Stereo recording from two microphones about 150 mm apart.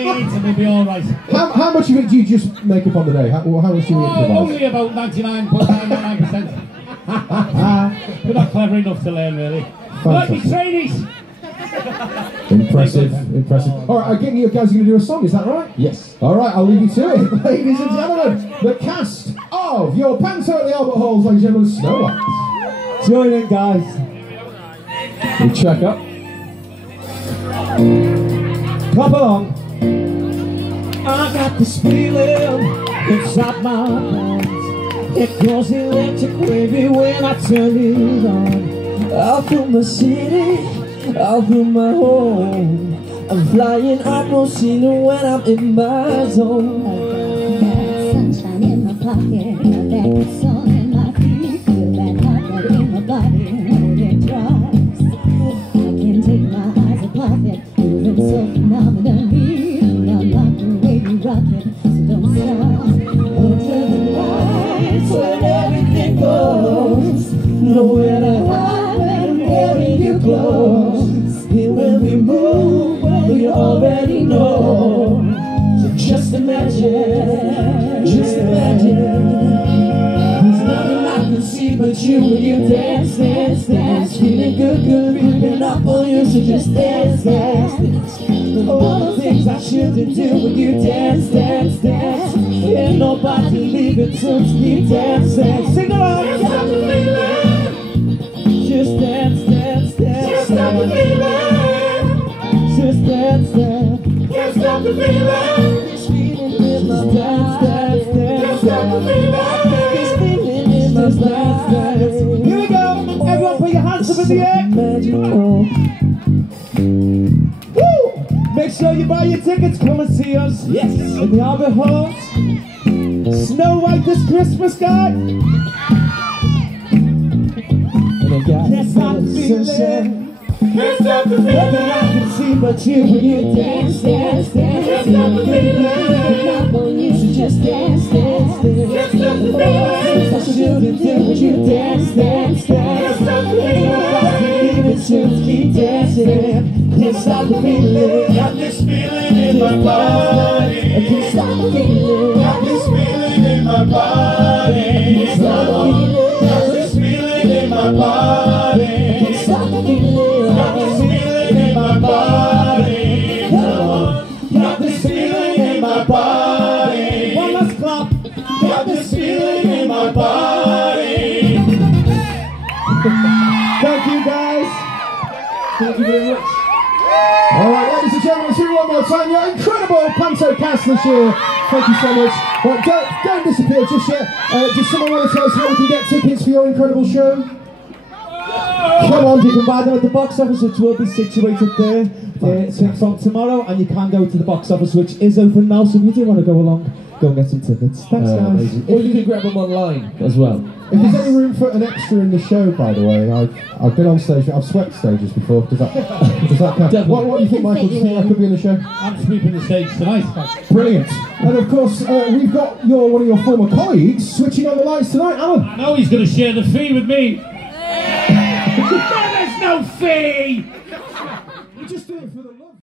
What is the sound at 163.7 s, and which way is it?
Music, 20° right (ahead or behind).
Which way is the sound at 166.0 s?
20° right (ahead or behind).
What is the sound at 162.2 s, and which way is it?
A capella, 20° right (ahead or behind).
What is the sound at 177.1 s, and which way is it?
Crowd, 90° left.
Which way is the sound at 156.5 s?
20° right (ahead or behind).